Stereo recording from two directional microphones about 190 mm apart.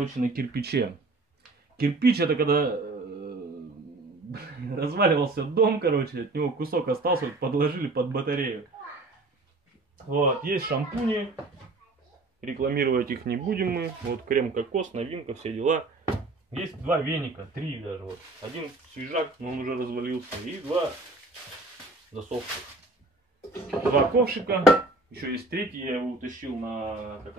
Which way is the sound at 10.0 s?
50° right (ahead or behind).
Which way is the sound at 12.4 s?
45° right (ahead or behind).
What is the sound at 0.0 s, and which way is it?
Speech, 45° right (ahead or behind).